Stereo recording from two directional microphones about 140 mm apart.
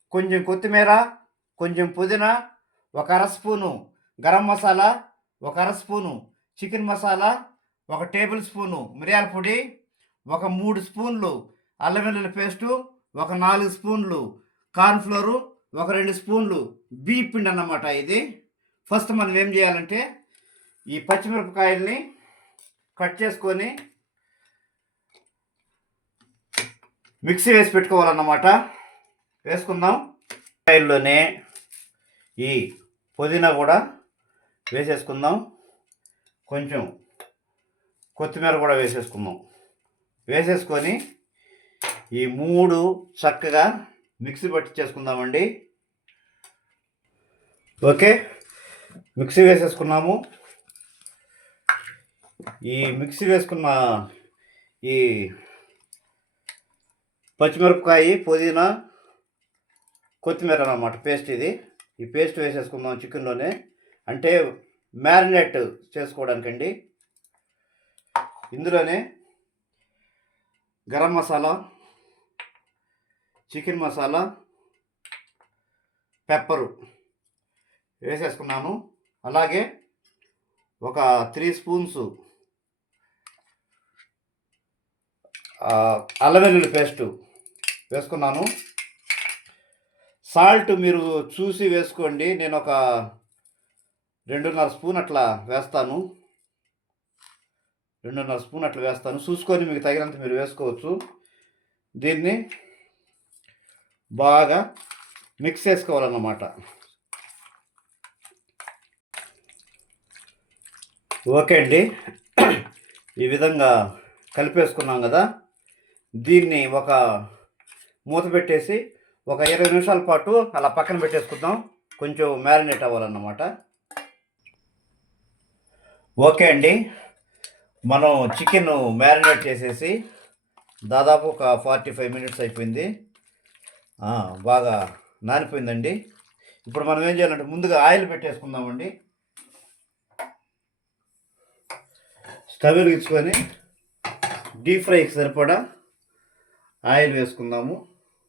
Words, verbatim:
కొంచెం కొత్తిమీర, కొంచెం పుదీనా, ఒక అర స్పూను గరం మసాలా, ఒక అర స్పూను చికెన్ మసాలా, ఒక టేబుల్ స్పూను మిరియాల పొడి, ఒక మూడు స్పూన్లు అల్లం వెల్లుల్లి పేస్టు, ఒక నాలుగు స్పూన్లు కార్న్ఫ్లోరు, ఒక రెండు స్పూన్లు బియ్య పిండి అన్నమాట. ఇది ఫస్ట్ మనం ఏం చేయాలంటే ఈ పచ్చిమిరపకాయల్ని కట్ చేసుకొని మిక్సీ వేసి పెట్టుకోవాలన్నమాట. వేసుకుందాం. కాయల్లోనే ఈ పుదీనా కూడా వేసేసుకుందాం. కొంచెం కొత్తిమీర కూడా వేసేసుకుందాం. వేసేసుకొని ఈ మూడు చక్కగా మిక్సీ పట్టించేసుకుందామండి. Okay, mixie వేసేసుకున్నాము. ఈ మిక్సీ వేసుకున్న ఈ పచ్చిమిరపకాయ, పుదీనా, కొత్తిమీర అన్నమాట పేస్ట్. ఇది ఈ పేస్ట్ వేసేసుకుందాం చికెన్లోనే, అంటే మ్యారినేట్ చేసుకోవడానికండి. ఇందులోనే గరం మసాలా, చికెన్ మసాలా, పెప్పరు వేసేసుకున్నాను. అలాగే ఒక త్రీ స్పూన్స్ అల్లం వెల్లుల్లి పేస్టు వేసుకున్నాను. సాల్ట్ మీరు చూసి వేసుకోండి. నేను ఒక రెండున్నర స్పూన్ అట్లా వేస్తాను రెండున్నర స్పూన్ అట్లా వేస్తాను చూసుకొని మీకు తగినంత మీరు వేసుకోవచ్చు. దీన్ని బాగా మిక్స్ చేసుకోవాలన్నమాట. ఓకే అండి, ఈ విధంగా కలిపేసుకున్నాం కదా. దీన్ని ఒక మూత పెట్టేసి ఒక ఇరవై నిమిషాల పాటు అలా పక్కన పెట్టేసుకుందాం, కొంచెం మ్యారినేట్ అవ్వాలన్నమాట. ఓకే అండి, మనం చికెన్ మ్యారినేట్ చేసేసి దాదాపు ఒక ఫార్టీ ఫైవ్ మినిట్స్ అయిపోయింది. బాగా నానిపోయిందండి. ఇప్పుడు మనం ఏం చేయాలంటే ముందుగా ఆయిల్ పెట్టేసుకుందామండి. స్టవ్ వెలిగించుకొని డీప్ ఫ్రైకి సరిపడా ఆయిల్ వేసుకుందాము.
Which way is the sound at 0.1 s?
30° right (ahead or behind).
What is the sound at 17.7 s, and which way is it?
Speech, 45° right (ahead or behind).